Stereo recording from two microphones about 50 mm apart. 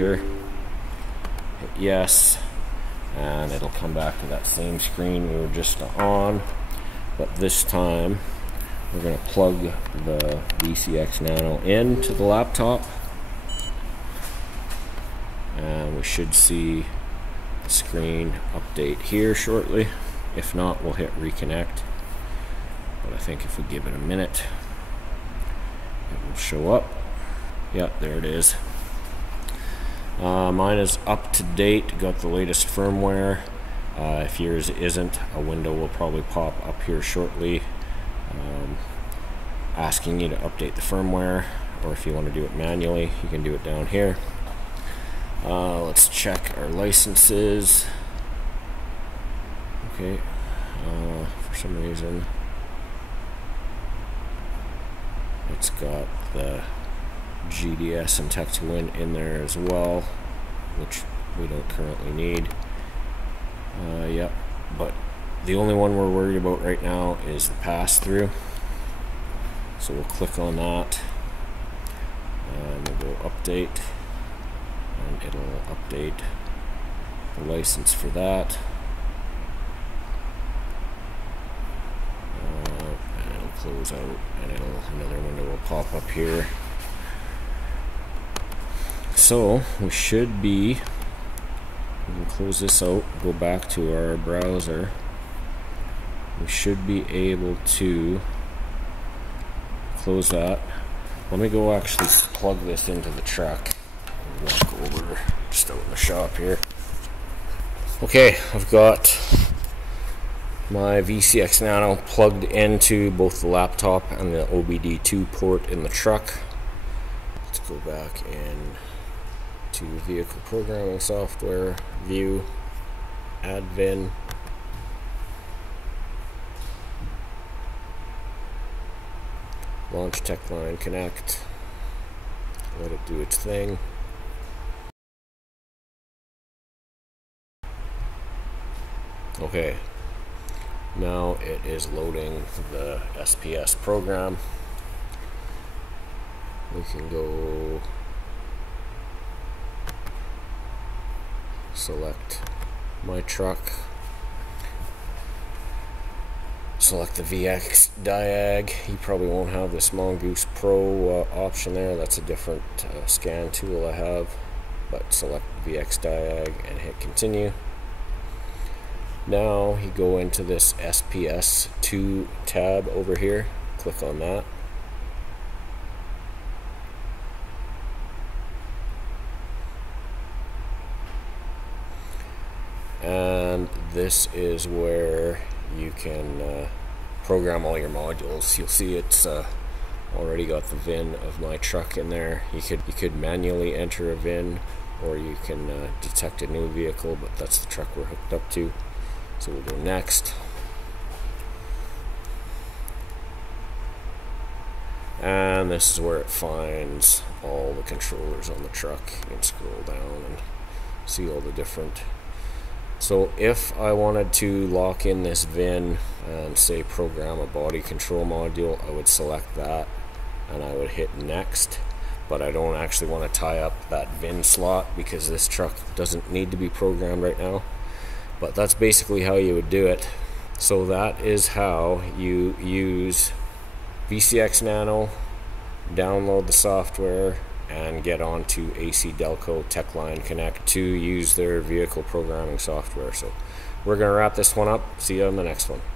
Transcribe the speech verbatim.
Here, hit yes, and it'll come back to that same screen we were just on, but this time we're going to plug the V C X Nano into the laptop, and we should see the screen update here shortly. If not, we'll hit reconnect, but I think if we give it a minute, it will show up. Yeah, there it is. Uh, mine is up to date, got the latest firmware. Uh, if yours isn't, a window will probably pop up here shortly um, asking you to update the firmware, or if you want to do it manually, you can do it down here. Uh, let's check our licenses. Okay, uh, for some reason it's got the G D S and Tech2Win in there as well, which we don't currently need. Uh, yep, but the only one we're worried about right now is the pass-through. So we'll click on that, and we'll go update, and it'll update the license for that. Uh, and it'll close out, and it'll another window will pop up here. So we should be, we can close this out, go back to our browser. We should be able to close that. Let me go actually plug this into the truck and walk over just out in the shop here. Okay, I've got my V C X Nano plugged into both the laptop and the O B D two port in the truck. Let's go back in to vehicle programming software, view, add V I N. Launch Techline Connect. Let it do its thing. Okay, now it is loading the S P S program. We can go select my truck, select the V X Diag. You probably won't have this Mongoose Pro uh, option there. That's a different uh, scan tool I have, but select V X Diag and hit continue. Now you go into this S P S two tab over here, click on that. And this is where you can uh, program all your modules. You'll see it's uh, already got the V I N of my truck in there. You could you could manually enter a V I N, or you can uh, detect a new vehicle, but that's the truck we're hooked up to. So we'll go next. And this is where it finds all the controllers on the truck. You can scroll down and see all the different. So if I wanted to lock in this V I N and say program a body control module, I would select that and I would hit next. But I don't actually want to tie up that V I N slot because this truck doesn't need to be programmed right now. But that's basically how you would do it. So that is how you use V C X Nano, download the software, and get onto A C Delco Techline Connect to use their vehicle programming software. So we're going to wrap this one up. See you on the next one.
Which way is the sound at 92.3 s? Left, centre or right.
Centre.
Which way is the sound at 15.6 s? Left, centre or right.
Centre.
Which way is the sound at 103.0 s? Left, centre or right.
Centre.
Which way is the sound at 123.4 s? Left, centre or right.
Centre.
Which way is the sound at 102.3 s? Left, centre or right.
Left.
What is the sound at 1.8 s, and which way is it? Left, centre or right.
Speech, centre.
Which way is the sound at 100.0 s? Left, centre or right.
Centre.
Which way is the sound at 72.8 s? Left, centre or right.
Centre.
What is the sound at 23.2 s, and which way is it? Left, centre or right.
Speech, centre.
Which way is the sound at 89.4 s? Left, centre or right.
Centre.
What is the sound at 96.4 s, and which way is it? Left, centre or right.
Speech, centre.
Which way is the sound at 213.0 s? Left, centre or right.
Centre.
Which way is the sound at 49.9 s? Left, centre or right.
Centre.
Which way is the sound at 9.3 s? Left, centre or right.
Left.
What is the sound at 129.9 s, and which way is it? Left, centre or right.
Speech, centre.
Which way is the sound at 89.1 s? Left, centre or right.
Centre.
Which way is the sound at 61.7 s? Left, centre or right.
Centre.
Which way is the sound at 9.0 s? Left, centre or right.
Left.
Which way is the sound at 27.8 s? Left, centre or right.
Centre.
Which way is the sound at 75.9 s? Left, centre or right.
Centre.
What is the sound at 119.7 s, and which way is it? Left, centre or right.
Speech, centre.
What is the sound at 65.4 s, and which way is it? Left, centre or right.
Speech, centre.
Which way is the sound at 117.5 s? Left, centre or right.
Centre.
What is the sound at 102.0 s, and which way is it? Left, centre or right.
Mechanisms, left.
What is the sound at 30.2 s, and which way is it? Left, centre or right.
Speech, centre.